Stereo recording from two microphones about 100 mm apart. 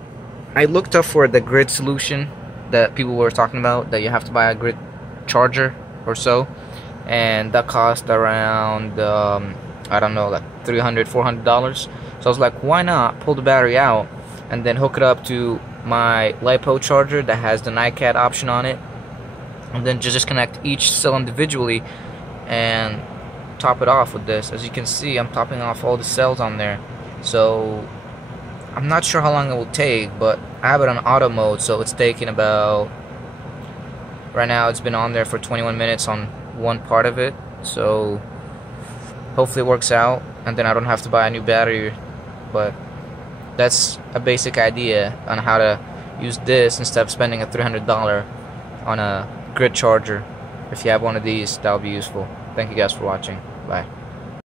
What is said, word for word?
I looked up for the grid solution that people were talking about, that you have to buy a grid charger or so, and that cost around um, I don't know, like three hundred, four hundred dollars. So I was like, why not pull the battery out and then hook it up to my LiPo charger that has the NiCad option on it, and then just disconnect each cell individually and top it off with this. As you can see, I'm topping off all the cells on there. So I'm not sure how long it will take, but I have it on auto mode, so it's taking about, right now it's been on there for twenty-one minutes on one part of it. So hopefully it works out, and then I don't have to buy a new battery. But that's a basic idea on how to use this instead of spending a three hundred dollars on a grid charger. If you have one of these, that'll be useful. Thank you guys for watching. Bye.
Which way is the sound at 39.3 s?
15° left (ahead or behind).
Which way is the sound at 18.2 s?
15° right (ahead or behind).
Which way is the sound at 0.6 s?
10° left (ahead or behind).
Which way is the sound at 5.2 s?
10° left (ahead or behind).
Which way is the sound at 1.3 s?
25° left (ahead or behind).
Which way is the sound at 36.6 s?
15° left (ahead or behind).